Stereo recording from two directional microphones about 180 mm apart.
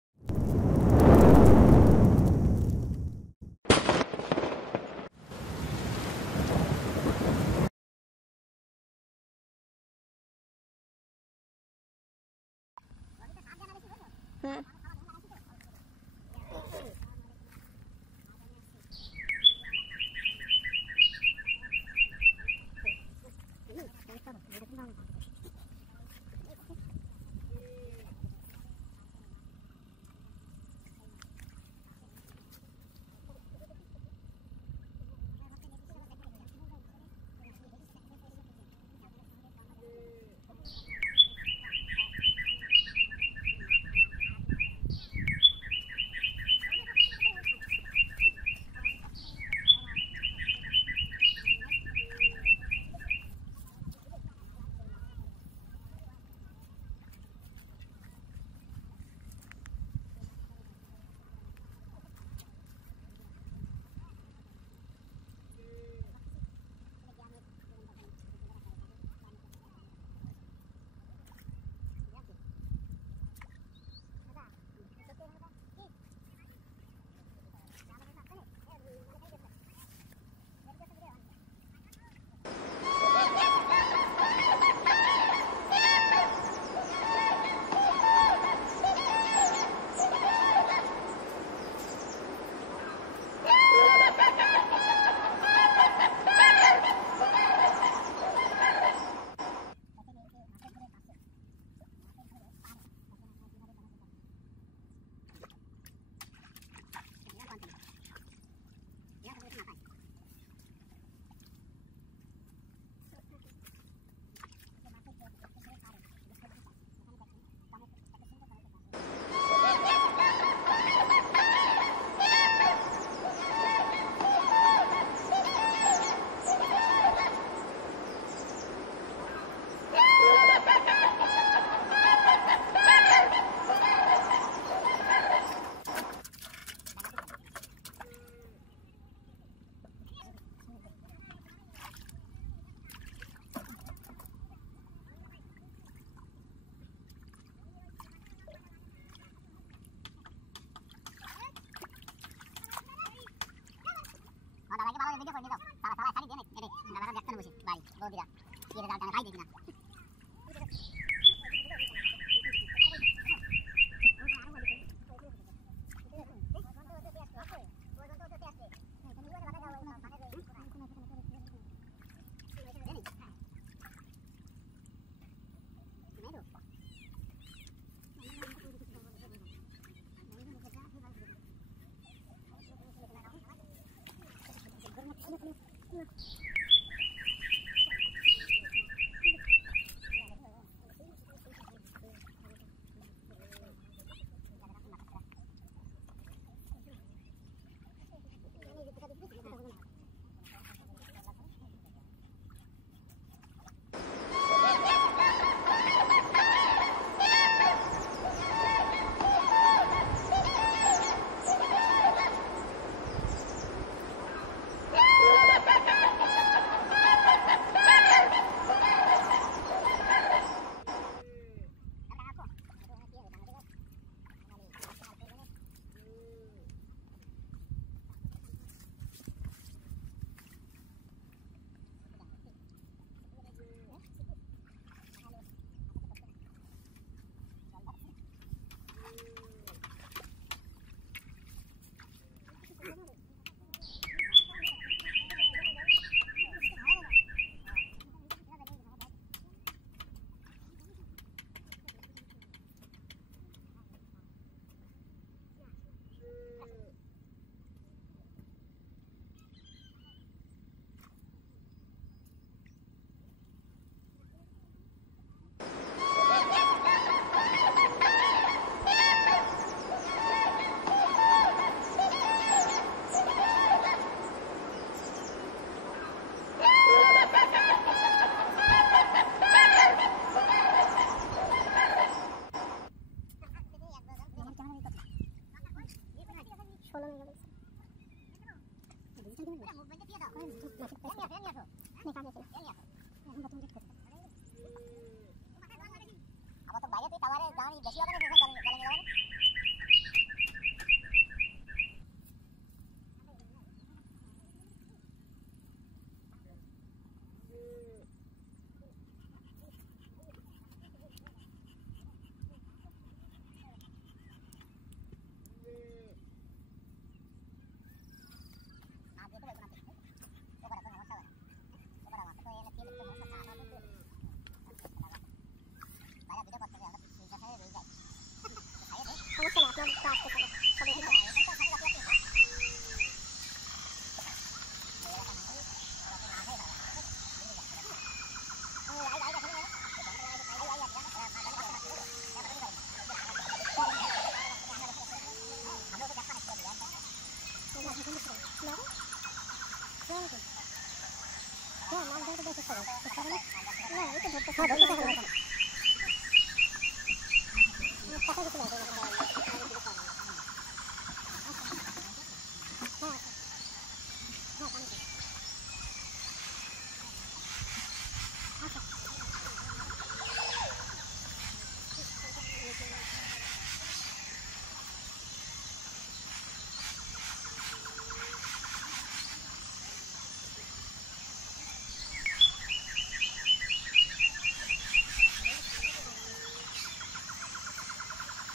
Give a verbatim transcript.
Hmm.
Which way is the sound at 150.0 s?
35° left (ahead or behind).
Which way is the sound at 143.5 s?
20° left (ahead or behind).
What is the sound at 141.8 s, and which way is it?
Splash, 5° left (ahead or behind).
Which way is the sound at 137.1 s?
Centre (ahead or behind).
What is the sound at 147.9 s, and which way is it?
Water, centre (ahead or behind).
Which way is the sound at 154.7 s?
Centre (ahead or behind).